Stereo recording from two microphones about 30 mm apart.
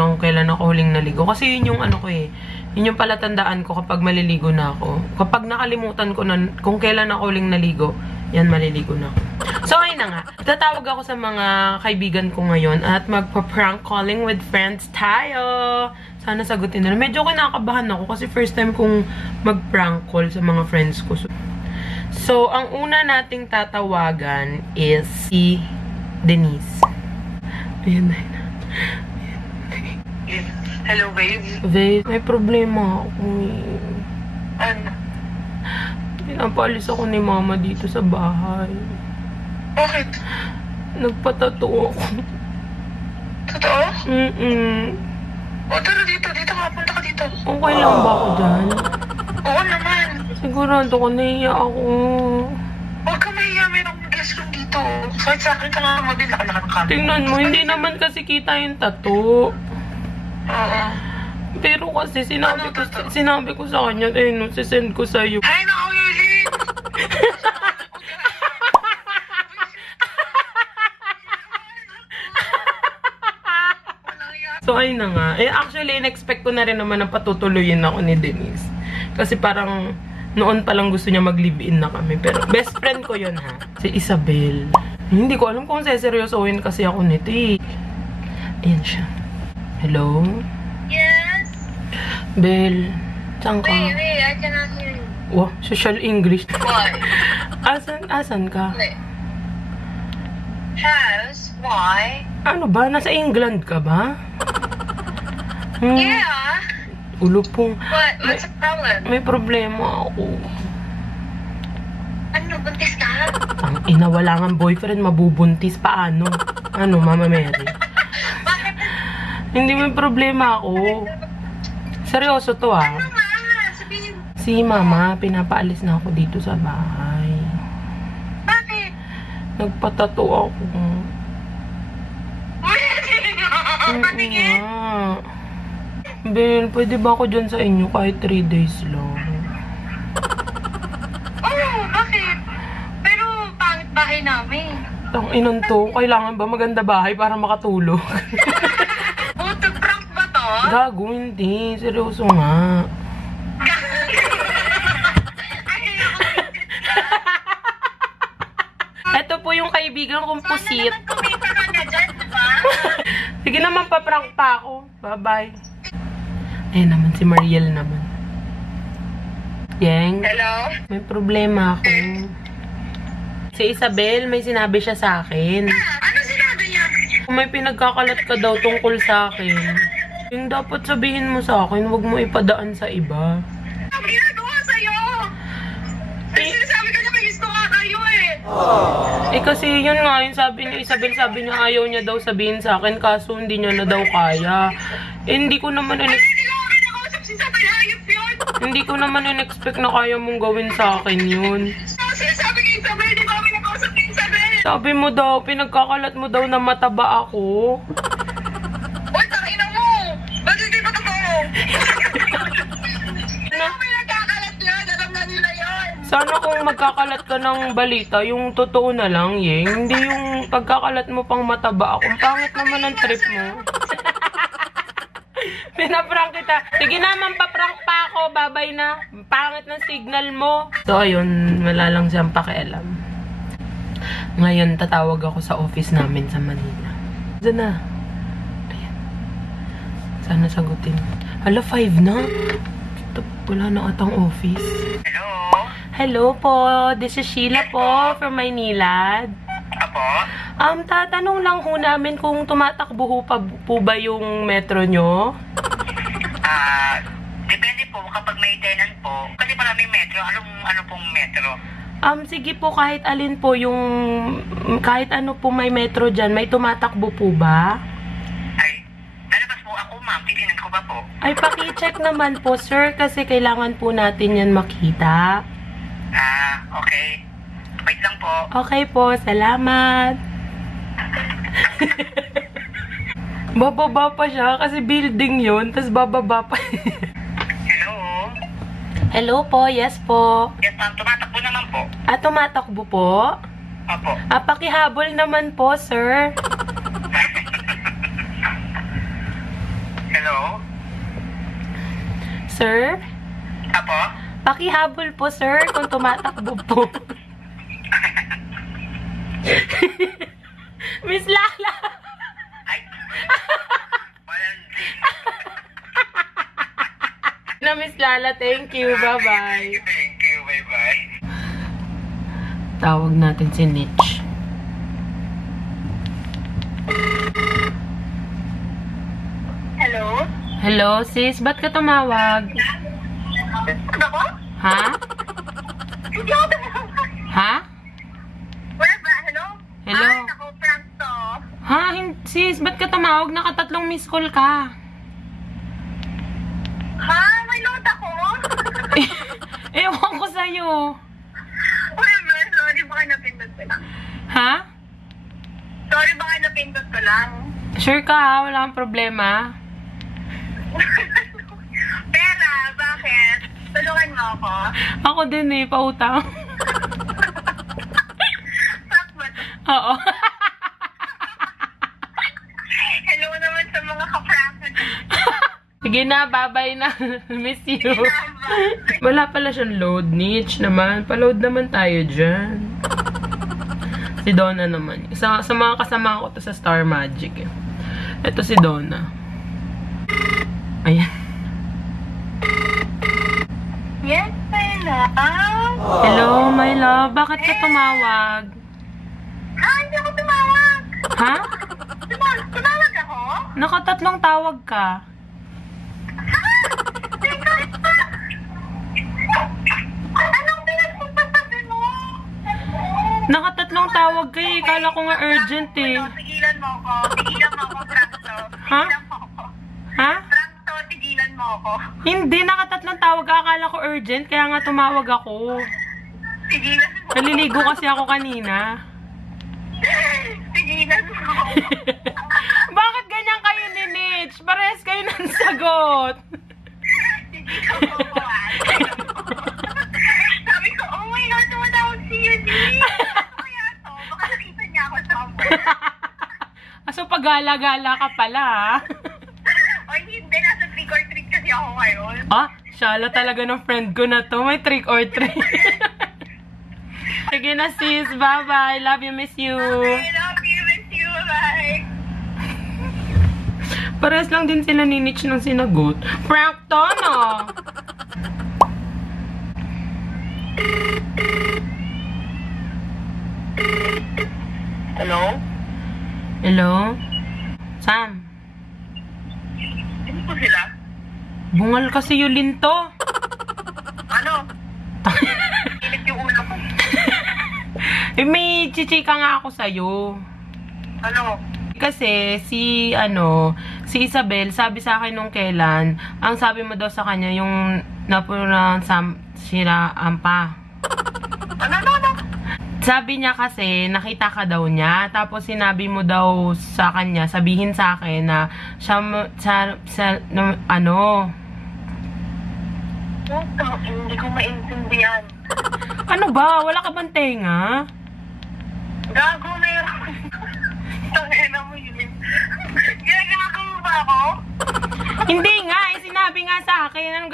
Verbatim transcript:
Kung kailan ako huling naligo. Kasi yun yung ano ko eh. Yun yung palatandaan ko kapag maliligo na ako. Kapag nakalimutan ko na kung kailan ako huling naligo, yan, maliligo na ako. So, ayun na nga. Tatawag ako sa mga kaibigan ko ngayon at magpa-prank calling with friends tayo. Sana sagutin na. Medyo kinakabahan ako kasi first time kong mag-prank call sa mga friends ko. So, so ang una nating tatawagan is si Denise. Ayan na. Hello, babe. Babe, may problema ako. Ano? Pinapalis ako ni mama dito sa bahay. Bakit? Nagpatato ako. Totoo? Mm-mm. O, tara dito. Dito ka. Punta ka dito. Okay lang ba ako dyan? Oo naman. Sigurado ko, nahiya ako. Huwag ka mahiya. Meron akong guest room dito. Kahit sa akin ka nga mabila ka na kami. Tingnan mo, hindi naman kasi kita yung tattoo. Oo. Pero kasi sinabi, ano, ko, sinabi ko sa kanya, eh, no, sisend ko sa'yo. Ay, naku, Yulin! So, ayun na nga. Eh, actually, in-expect ko na rin naman na patutuloyin ako ni Denise. Kasi parang, noon pa lang gusto niya mag-live-in na kami. Pero, best friend ko yun, ha? Si Isabel. Hindi ko alam kung seseryosohin kasi ako nito, eh. Ayan siya. Hello? Yes? Bel, saan ka? Wait, wait, I cannot hear you. Wow, social English. Why? Asan, asan ka? Wait. House? Why? Ano ba? Nasa England ka ba? Hmm. Yeah. Ulo pong... What? What's the problem? May problema ako. Ano? Buntis ka? Ang ina, wala nga boyfriend, mabubuntis. Paano? Ano, Mama Mary? Bakit? Hindi may problema ako. Seryoso to ah. Ano nga? Sabihin. Si Mama, pinapaalis na ako dito sa bahay. Bakit? Nagpatato ako. Patingin? Ben, pwede ba ako dyan sa inyo kahit three days lang? Oh, bakit? Pero, pangit bahay namin. Ang inan to, kailangan ba maganda bahay para makatulog? Oh, to-prank ba to? Gago, hindi. Seryoso nga. Ito po yung kaibigan kong pusit. Sana naman kumita ka na dyan, diba? Sige naman, pa-prank pa ako. Bye-bye. Ayan naman, si Mariel naman. Yang? Hello? May problema ako. Si Isabel, may sinabi siya sa akin. Ah, ano sinabi niya? May pinagkakalat ka daw tungkol sa akin. Yung dapat sabihin mo sa akin, huwag mo ipadaan sa iba. Ang ginagawa sa'yo! Eh, sinasabi ka niya, may gusto ka kayo eh. Oh. Eh kasi yun nga, yung sabi ni Isabel, sabi niya ayaw niya daw sabihin sa akin, kaso hindi niya na daw kaya. Eh, hindi ko naman in-expect. Hindi ko naman in-expect na kaya mong gawin sa akin yun. Sabi kay Isabel, di ba kami nakausap kay Isabel? Sabi mo daw, pinagkakalat mo daw na mataba ako. Uy, takina mo! Ba't hindi ba totoo? Ano pinagkakalat yan? Alam na nila yun. Sana kung magkakalat ka ng balita, yung totoo na lang, Yeng. Hindi yung pagkakalat mo pang mataba ako. Pangit naman ang trip mo. Pinaprank kita. Sige naman, paprank pa ako. Babay na. Pangit ng signal mo. So, ayun. Wala lang siyang pakialam. Ngayon, tatawag ako sa office namin sa Manila. Diyan na. Ayan. Sana sagutin. Hala, five na. Wala na atang office. Hello? Hello po. This is Sheila po from Maynila. Apo? Um, tatanong lang ho namin kung tumatakbo ho pa po ba yung metro nyo? Ah, uh, depende po kapag may tenant po. Kasi maraming metro. Anong, ano pong metro? Um, sige po, kahit alin po yung, kahit ano po may metro dyan, may tumatakbo po ba? Ay, lalabas po ako ma'am. Titingnan ko ba po? Ay, paki-check naman po sir, kasi kailangan po natin yan makita. Ah, okay. Wait lang po. Okay po, salamat. Bababa pa siya kasi building yun, tapos bababa pa. Hello? Hello po, yes po. Yes ma'am, tumatakbo naman po. Ah, tumatakbo po? Opo. Ah, pakihabol naman po, sir. Hello? Sir? Apo? Pakihabol po, sir, kung tumatakbo po. Miss Lala! Ay! Malandi! Na, Miss Lala, thank you. Bye-bye. Thank you. Bye-bye. Tawag natin si Nitch. Hello? Hello, sis. Ba't ka tumawag? Ano ko? Ha? Hindi ako tumawag. Ha? Wala ba? Hello? Hello? Ah, ako, prank to. Ha? Sis, ba't ka tumawag? Nakatatlong miss call ka. Ha? May load ako? Ewan ko sa'yo. Wala ba? Sorry, baka napindot ko lang. Ha? Sorry, baka napindot ko lang. Sure ka ha? Wala kang problema. Pera, bakit? Tulungan mo ako? Ako din eh, pautang. Fuck ba? Oo. Hello naman sa mga kaprangan. Sige na, bye-bye na. Miss you. Wala pala siyang load. Niche naman. Pa-load naman tayo dyan. Si Donna naman. Sa, sa mga kasama ko to sa Star Magic. Eh. Ito si Donna. Ayan. Yes, my love. Hello, my love. Bakit ka tumawag? Ha? Hindi ako tumawag. Ha? Tumawag, tumawag ako? Nakatatlong tawag ka. Ha? Anong pinagpapasabi mo? Nakatatlong tawag ka eh. Kala ko nga urgent eh. Tigilan mo ako. Tigilan mo ako, Franco. Ha? Ha? Tigilan mo ako. Hindi, nakatatlong tawag. Akala ko urgent, kaya nga tumawag ako. Tigilan mo. Naliligo kasi ako kanina. Tigilan mo ako. Bakit ganyan kayo ni Nitch? Pares kayo ng sagot. Tigilan mo ako. Sabi ko, oh my God, tumatawag si Eunice. Kaya to, baka nakita niya ako somewhere. So, pag-gala-gala ka pala, ha? O, hindi. Nasa trick or treat kasi ako ngayon. Ah, shala talaga ng friend ko na to. May trick or treat. Sige na, sis. Bye-bye. Love you, miss you. Okay, love you, miss you. Bye. Pares lang din sila ni Nitch ng sinagot. Prank to, no? Hello? Hello? Sam? Ano po sila? Bungal kasi Yulin to. Ano? Init yung ulo ko. Eh, may chichika nga ako sa'yo. Ano? Kasi si, ano, si Isabel, sabi sa akin nung kailan, ang sabi mo daw sa kanya, yung napurang sam, sila, ampa. Ano, ano, ano? Sabi niya kasi, nakita ka daw niya, tapos sinabi mo daw sa kanya, sabihin sa akin na siya, sa, sa, no, ano? Ito, hindi ko maintindihan. Ano ba? Wala ka bang tenga? Gago, meron. Tangina mo yun. Ginagago mo ba ako? Hindi nga, eh, sinabi nga sa akin,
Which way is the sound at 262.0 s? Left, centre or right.
Centre.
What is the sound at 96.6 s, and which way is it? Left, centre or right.
Speech, left.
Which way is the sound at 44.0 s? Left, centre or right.
Centre.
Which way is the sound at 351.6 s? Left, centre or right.
Left.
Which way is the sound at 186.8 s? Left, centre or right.
Left.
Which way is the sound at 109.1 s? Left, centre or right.
Centre.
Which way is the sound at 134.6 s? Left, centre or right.
Centre.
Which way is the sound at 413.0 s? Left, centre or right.
Left.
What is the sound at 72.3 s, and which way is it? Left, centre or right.
Snicker, centre.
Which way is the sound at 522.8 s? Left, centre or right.
Centre.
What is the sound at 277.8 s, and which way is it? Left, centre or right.
Telephone, left.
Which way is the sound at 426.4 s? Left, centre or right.
Left.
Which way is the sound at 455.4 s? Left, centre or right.
Centre.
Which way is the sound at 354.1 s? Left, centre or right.
Centre.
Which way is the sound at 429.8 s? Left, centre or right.
Left.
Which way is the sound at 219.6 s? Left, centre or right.
Centre.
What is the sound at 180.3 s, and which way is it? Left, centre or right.
A woman's voice, centre.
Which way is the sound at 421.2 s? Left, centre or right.
Centre.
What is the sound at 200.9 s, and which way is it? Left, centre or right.
Speech, left.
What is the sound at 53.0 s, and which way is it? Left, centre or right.
Telephone, left.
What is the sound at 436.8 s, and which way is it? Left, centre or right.
Chicken, left.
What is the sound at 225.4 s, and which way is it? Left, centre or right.
A woman's voice, centre.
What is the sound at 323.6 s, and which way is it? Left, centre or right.
Speech, centre.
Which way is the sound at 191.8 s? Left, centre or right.
Centre.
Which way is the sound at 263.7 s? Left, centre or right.
Centre.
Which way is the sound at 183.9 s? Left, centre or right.
Left.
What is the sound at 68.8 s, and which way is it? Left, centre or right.
Snicker, centre.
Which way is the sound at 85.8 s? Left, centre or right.
Centre.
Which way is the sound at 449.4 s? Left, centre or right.
Left.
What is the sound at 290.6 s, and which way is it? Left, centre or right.
Speech, left.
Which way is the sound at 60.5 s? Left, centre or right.
Left.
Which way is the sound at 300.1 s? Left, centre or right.
Left.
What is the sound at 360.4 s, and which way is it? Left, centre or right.
Duck, centre.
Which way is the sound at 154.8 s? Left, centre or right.
Centre.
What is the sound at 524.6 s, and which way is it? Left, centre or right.
Speech, centre.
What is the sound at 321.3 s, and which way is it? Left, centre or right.
Music, centre.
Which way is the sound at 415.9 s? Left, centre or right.
Left.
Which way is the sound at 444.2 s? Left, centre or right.
Centre.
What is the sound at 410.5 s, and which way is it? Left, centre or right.
Wind instrument, centre.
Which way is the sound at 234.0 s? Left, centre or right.
Centre.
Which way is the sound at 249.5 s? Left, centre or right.
Left.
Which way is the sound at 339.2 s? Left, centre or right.
Left.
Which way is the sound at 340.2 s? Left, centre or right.
Left.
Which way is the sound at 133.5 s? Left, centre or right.
Left.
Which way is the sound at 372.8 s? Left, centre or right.
Left.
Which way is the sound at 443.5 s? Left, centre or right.
Left.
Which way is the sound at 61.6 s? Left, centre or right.
Centre.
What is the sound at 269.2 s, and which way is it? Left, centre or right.
Telephone, left.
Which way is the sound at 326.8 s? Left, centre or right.
Left.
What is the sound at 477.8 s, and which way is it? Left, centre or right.
A woman's voice, centre.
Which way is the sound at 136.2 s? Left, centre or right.
Centre.